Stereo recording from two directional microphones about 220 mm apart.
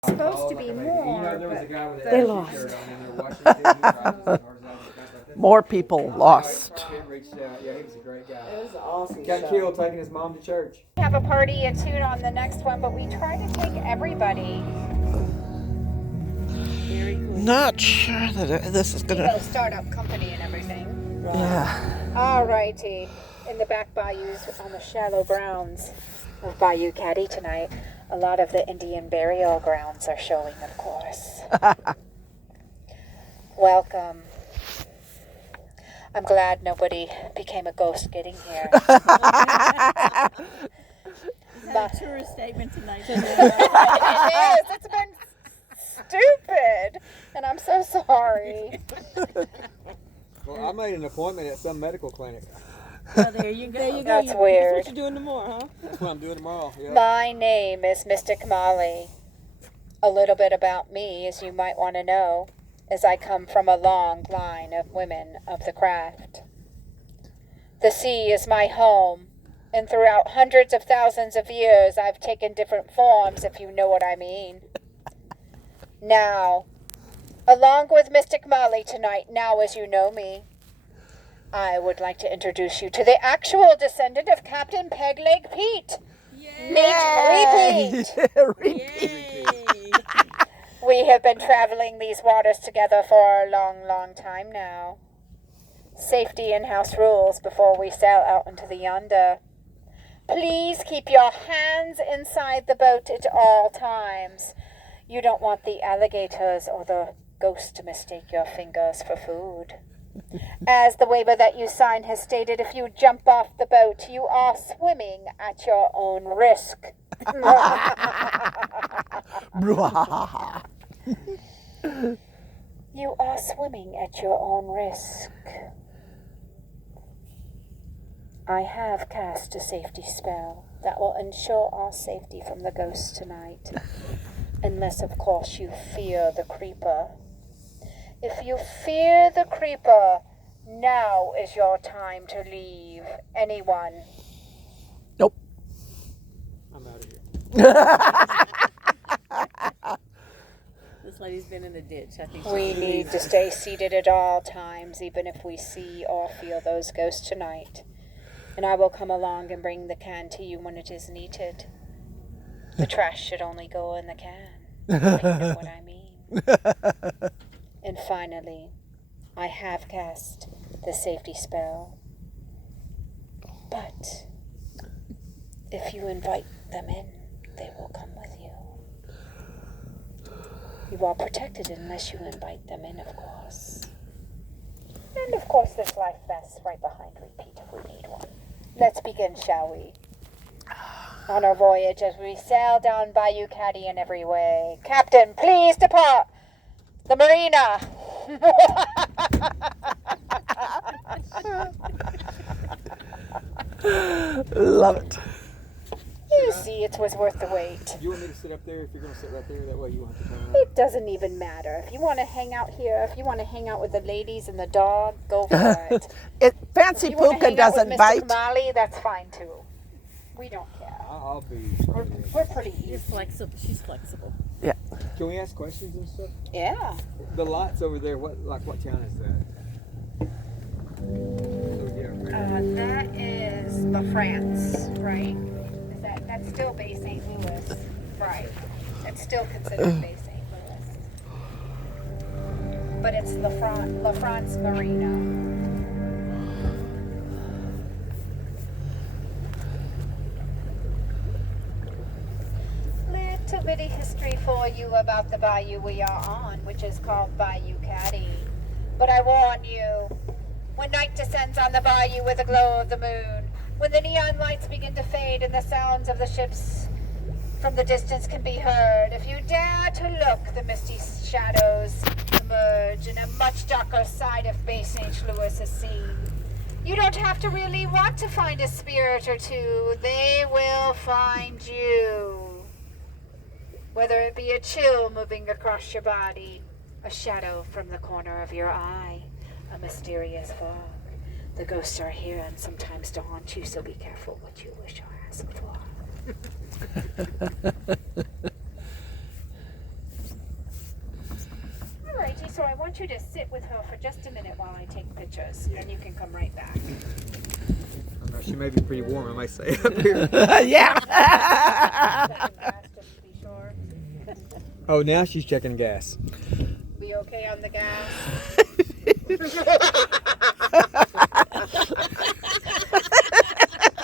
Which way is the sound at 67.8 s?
Centre (ahead or behind).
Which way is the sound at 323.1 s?
10° right (ahead or behind).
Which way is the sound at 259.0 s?
45° left (ahead or behind).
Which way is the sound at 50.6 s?
25° left (ahead or behind).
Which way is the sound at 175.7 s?
Centre (ahead or behind).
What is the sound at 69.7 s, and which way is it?
A woman's voice, centre (ahead or behind).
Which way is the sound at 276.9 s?
45° left (ahead or behind).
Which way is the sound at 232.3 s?
50° left (ahead or behind).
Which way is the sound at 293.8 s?
45° left (ahead or behind).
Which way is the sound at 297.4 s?
10° right (ahead or behind).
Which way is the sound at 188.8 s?
5° left (ahead or behind).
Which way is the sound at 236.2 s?
45° left (ahead or behind).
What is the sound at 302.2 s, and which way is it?
A woman's voice, 35° left (ahead or behind).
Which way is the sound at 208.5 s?
30° left (ahead or behind).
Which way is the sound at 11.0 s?
55° left (ahead or behind).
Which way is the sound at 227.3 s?
30° left (ahead or behind).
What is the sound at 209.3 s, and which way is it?
Speech, 25° left (ahead or behind).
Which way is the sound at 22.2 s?
15° left (ahead or behind).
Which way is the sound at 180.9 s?
5° left (ahead or behind).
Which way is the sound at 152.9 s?
15° right (ahead or behind).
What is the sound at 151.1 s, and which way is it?
Speech, 40° right (ahead or behind).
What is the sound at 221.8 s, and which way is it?
Speech, 5° left (ahead or behind).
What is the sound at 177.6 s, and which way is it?
Whispering, centre (ahead or behind).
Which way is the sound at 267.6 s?
45° left (ahead or behind).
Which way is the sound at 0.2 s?
30° left (ahead or behind).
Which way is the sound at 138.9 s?
Centre (ahead or behind).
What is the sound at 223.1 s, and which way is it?
Speech, 45° right (ahead or behind).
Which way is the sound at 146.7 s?
35° left (ahead or behind).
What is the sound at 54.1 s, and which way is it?
Speech, 5° right (ahead or behind).